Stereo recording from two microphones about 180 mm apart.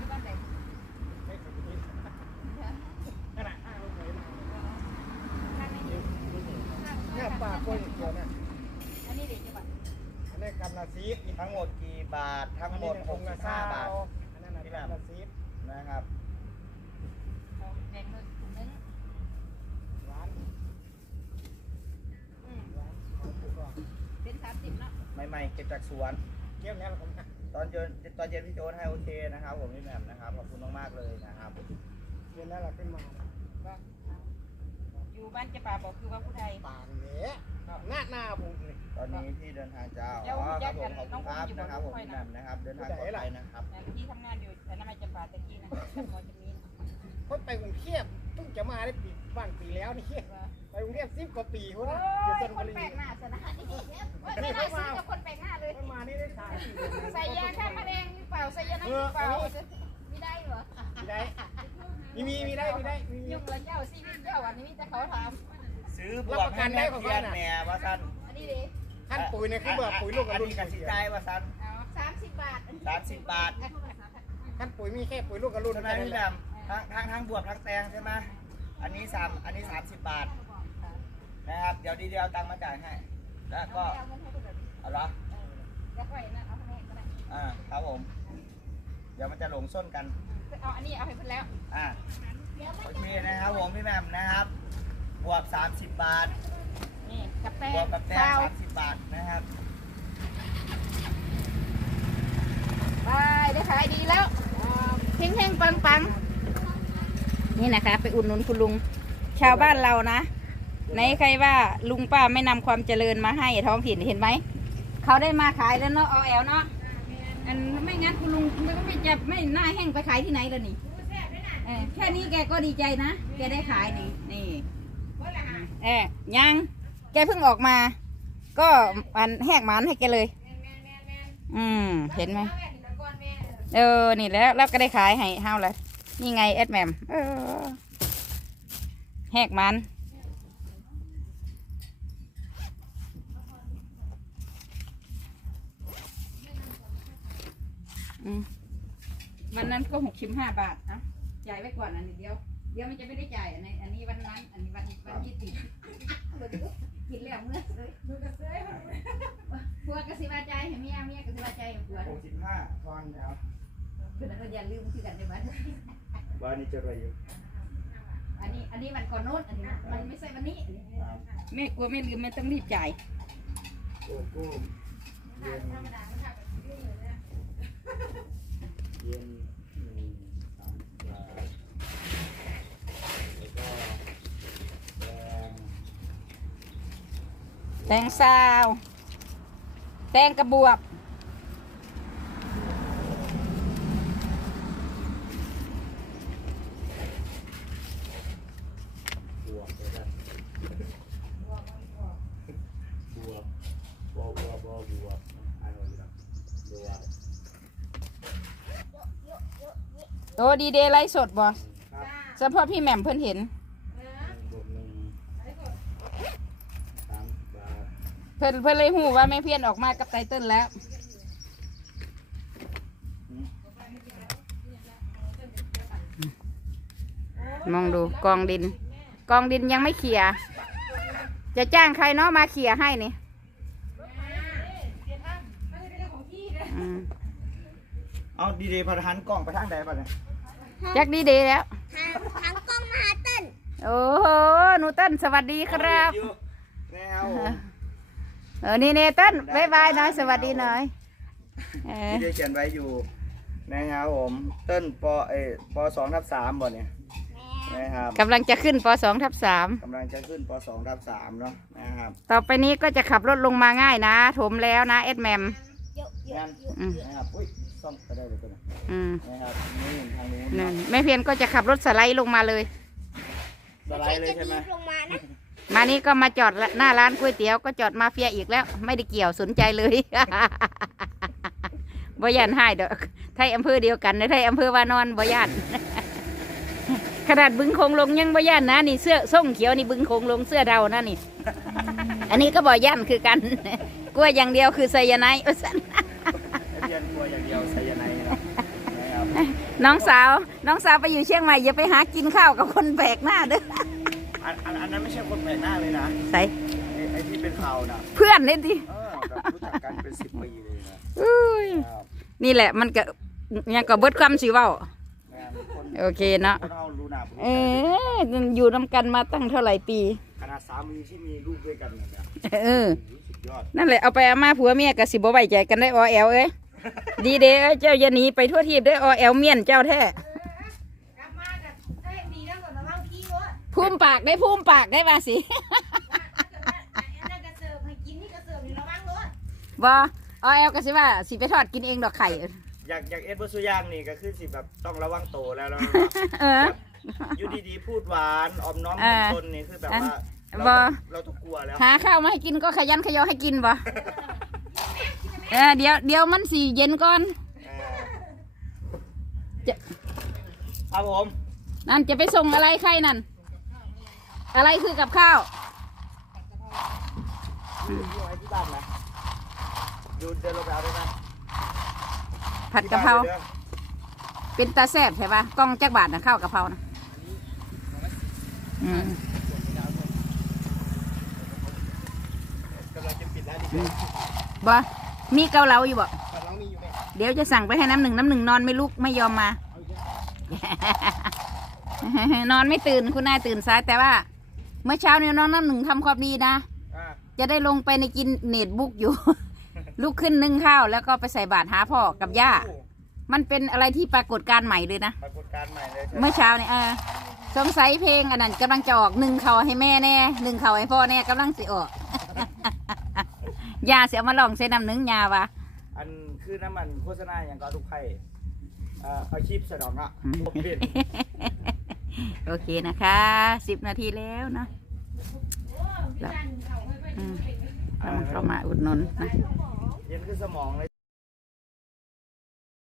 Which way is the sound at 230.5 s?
55° right (ahead or behind).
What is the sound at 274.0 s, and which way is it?
A woman's voice, 50° right (ahead or behind).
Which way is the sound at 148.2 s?
5° right (ahead or behind).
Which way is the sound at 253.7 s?
5° left (ahead or behind).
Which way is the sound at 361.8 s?
25° right (ahead or behind).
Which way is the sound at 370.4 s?
5° left (ahead or behind).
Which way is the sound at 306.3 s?
10° right (ahead or behind).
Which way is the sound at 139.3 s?
5° left (ahead or behind).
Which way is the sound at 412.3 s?
15° right (ahead or behind).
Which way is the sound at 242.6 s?
55° right (ahead or behind).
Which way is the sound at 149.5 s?
65° right (ahead or behind).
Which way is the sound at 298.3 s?
15° right (ahead or behind).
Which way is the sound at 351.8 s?
25° right (ahead or behind).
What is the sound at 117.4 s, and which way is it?
A woman's voice, 55° right (ahead or behind).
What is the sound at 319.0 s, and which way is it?
A woman's voice, 10° left (ahead or behind).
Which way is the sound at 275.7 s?
5° right (ahead or behind).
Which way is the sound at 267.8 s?
35° left (ahead or behind).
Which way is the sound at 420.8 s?
5° right (ahead or behind).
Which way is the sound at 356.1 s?
20° right (ahead or behind).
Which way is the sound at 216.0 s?
45° left (ahead or behind).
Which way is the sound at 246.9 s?
35° left (ahead or behind).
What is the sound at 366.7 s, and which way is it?
Mechanisms, 5° left (ahead or behind).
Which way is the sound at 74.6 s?
Centre (ahead or behind).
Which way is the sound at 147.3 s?
55° left (ahead or behind).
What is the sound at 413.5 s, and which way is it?
Speech, 10° right (ahead or behind).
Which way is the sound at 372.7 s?
15° right (ahead or behind).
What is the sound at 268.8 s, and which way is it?
Speech, 5° right (ahead or behind).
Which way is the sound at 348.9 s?
15° right (ahead or behind).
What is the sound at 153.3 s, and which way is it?
A woman's voice, 55° right (ahead or behind).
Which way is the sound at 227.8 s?
5° left (ahead or behind).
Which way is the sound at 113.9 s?
5° right (ahead or behind).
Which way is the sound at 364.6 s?
25° right (ahead or behind).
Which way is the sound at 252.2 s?
65° left (ahead or behind).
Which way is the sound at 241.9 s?
55° right (ahead or behind).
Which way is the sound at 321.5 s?
25° right (ahead or behind).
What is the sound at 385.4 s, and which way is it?
Speech, 10° right (ahead or behind).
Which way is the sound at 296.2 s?
10° right (ahead or behind).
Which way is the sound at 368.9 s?
5° left (ahead or behind).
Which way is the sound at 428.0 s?
15° right (ahead or behind).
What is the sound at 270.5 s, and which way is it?
Speech, 5° right (ahead or behind).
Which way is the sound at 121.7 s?
50° right (ahead or behind).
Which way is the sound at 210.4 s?
30° left (ahead or behind).